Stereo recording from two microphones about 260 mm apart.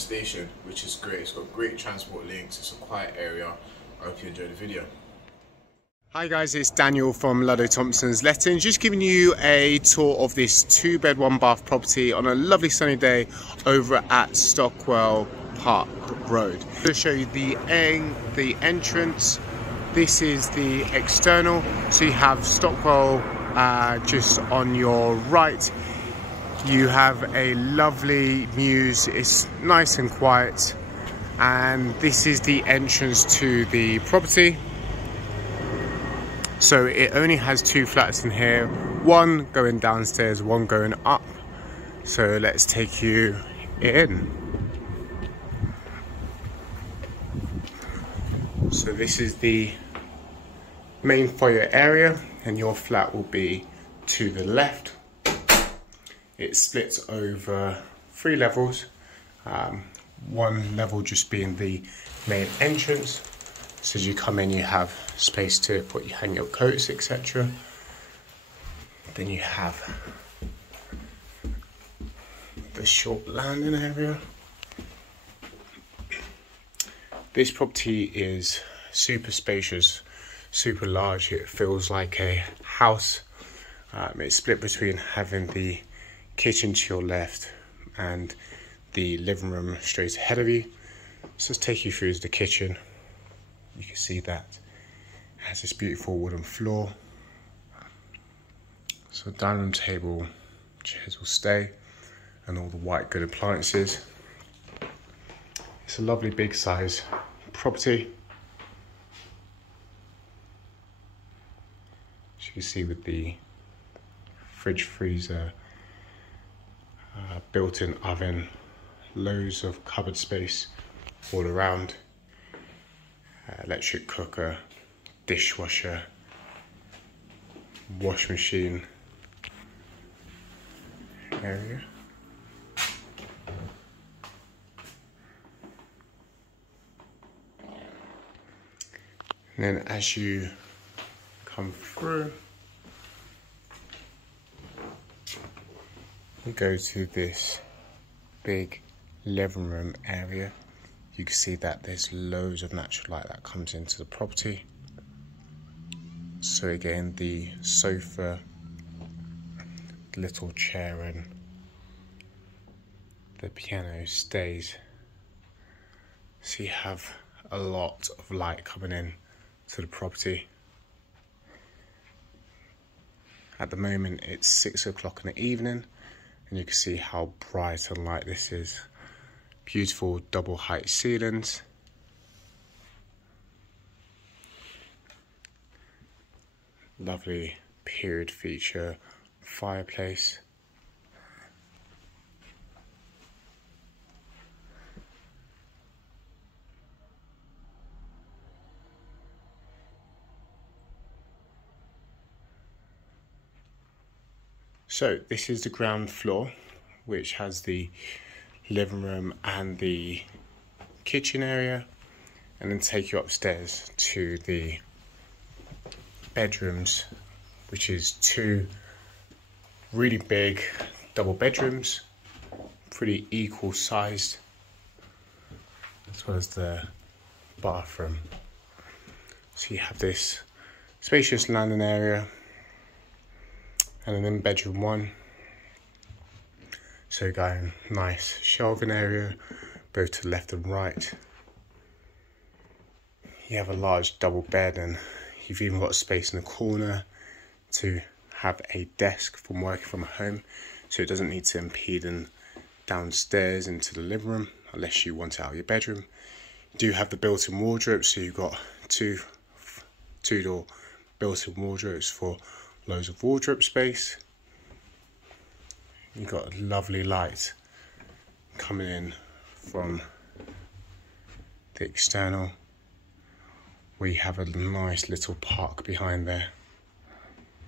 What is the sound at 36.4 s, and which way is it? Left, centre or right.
Speech, centre.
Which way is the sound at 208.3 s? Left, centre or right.
Centre.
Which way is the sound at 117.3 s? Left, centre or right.
Left.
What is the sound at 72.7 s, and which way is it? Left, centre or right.
Speech, centre.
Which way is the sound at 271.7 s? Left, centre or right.
Centre.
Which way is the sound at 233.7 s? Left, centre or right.
Centre.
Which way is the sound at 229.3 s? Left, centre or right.
Centre.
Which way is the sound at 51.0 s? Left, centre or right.
Centre.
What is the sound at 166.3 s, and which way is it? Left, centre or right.
Speech, centre.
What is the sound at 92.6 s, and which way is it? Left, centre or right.
Speech, centre.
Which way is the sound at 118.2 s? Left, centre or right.
Centre.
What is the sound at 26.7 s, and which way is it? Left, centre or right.
Speech, centre.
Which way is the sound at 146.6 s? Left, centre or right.
Centre.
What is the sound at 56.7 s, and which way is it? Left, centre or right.
Speech, centre.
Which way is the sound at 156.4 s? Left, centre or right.
Centre.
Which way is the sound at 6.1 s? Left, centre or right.
Centre.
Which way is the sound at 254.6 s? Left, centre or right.
Centre.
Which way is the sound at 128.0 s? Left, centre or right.
Centre.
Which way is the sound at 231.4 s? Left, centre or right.
Centre.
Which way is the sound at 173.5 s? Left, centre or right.
Centre.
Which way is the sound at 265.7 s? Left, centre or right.
Centre.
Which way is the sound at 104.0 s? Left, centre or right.
Centre.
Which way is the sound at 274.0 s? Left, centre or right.
Centre.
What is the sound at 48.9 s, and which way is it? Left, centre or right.
Speech, centre.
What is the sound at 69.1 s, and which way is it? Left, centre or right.
Speech, centre.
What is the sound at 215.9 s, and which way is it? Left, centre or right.
Speech, centre.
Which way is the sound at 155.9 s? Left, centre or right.
Centre.